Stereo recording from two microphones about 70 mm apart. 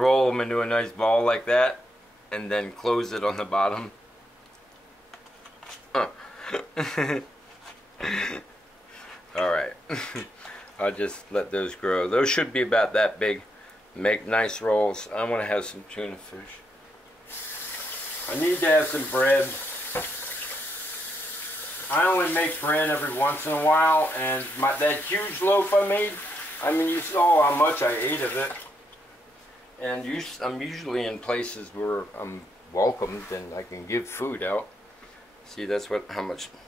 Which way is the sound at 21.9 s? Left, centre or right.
Left.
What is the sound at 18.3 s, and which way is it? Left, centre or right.
Speech, left.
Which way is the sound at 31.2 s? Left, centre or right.
Centre.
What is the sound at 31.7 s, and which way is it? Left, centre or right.
Speech, left.